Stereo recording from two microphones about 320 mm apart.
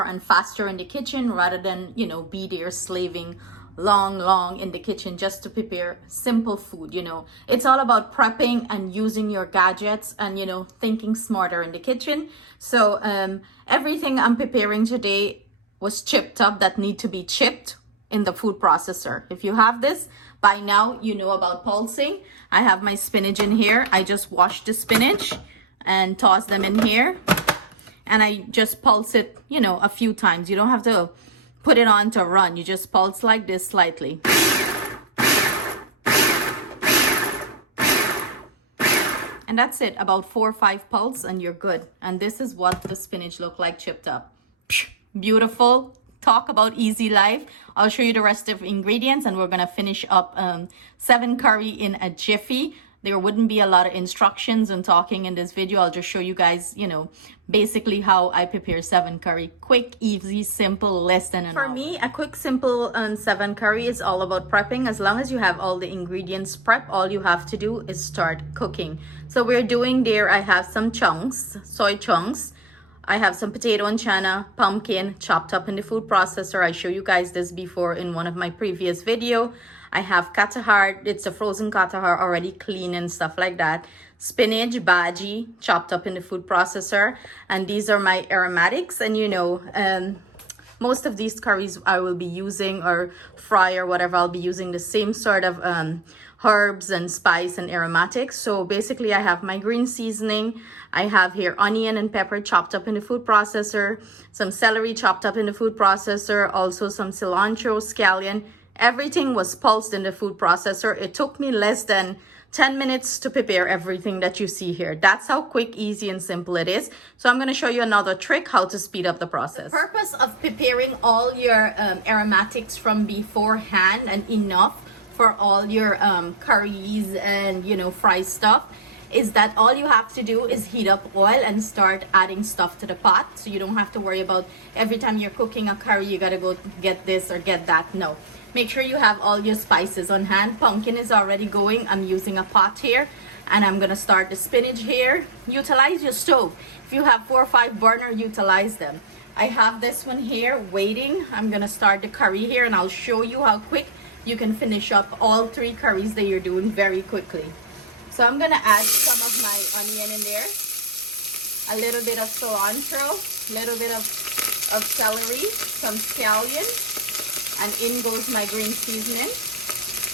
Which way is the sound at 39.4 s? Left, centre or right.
Right.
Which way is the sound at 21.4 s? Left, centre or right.
Right.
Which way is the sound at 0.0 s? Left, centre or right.
Centre.